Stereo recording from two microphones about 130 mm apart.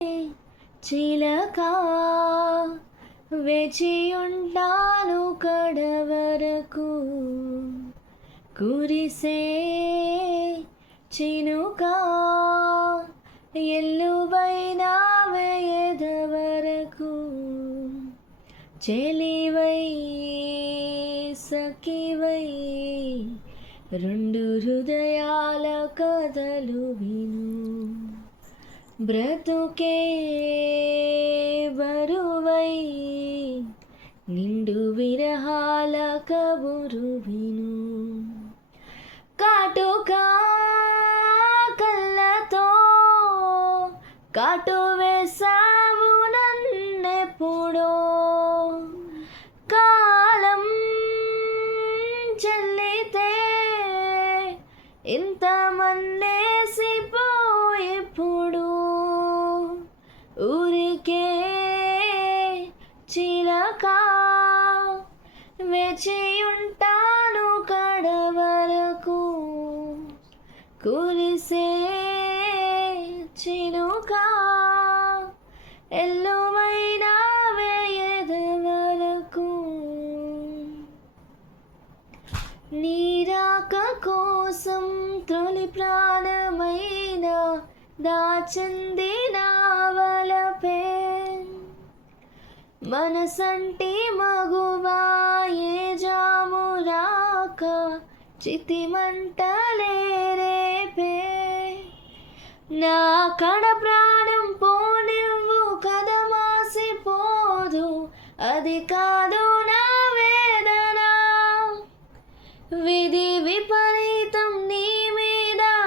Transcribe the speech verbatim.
చిలక వేచియుంటాను కడవరకు కురిసే చినుక ఎల్లువైనా వేయదవరకు చెలివై సఖివై రెండు హృదయాల కథలు విను బ్రతుకే బరువై నిండు విరహాల కబురు విను కాటుకా కళ్ళతో కాటు వేసావు నన్నెప్పుడో కాలం చెల్లితే ఇంత మన్నేసిపోయిప్పుడు ఊరికే చిలక వేచియుంటాను కడవరకు కురిసే చినుక ఎల్లువైనా వేయదవరకు నీరాక కోసం తొలి ప్రాణమైన దాచింది నావలపే మనసంటి మగువా ఏ జాము రాక చితిమంటలే రేపే నా కడ ప్రాణం పోనివ్వు కదమాసిపోదు అది కాదు నా వేదన విధి విపరీతం నీ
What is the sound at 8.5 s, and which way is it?
Female singing, 55° left (ahead or behind).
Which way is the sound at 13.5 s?
60° left (ahead or behind).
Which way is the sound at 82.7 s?
60° left (ahead or behind).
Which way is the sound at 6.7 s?
55° left (ahead or behind).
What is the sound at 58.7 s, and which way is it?
Humming, 60° left (ahead or behind).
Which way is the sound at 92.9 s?
50° left (ahead or behind).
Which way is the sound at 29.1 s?
60° left (ahead or behind).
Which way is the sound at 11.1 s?
55° left (ahead or behind).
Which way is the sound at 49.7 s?
50° left (ahead or behind).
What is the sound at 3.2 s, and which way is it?
Female singing, 55° left (ahead or behind).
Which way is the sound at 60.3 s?
50° left (ahead or behind).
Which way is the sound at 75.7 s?
60° left (ahead or behind).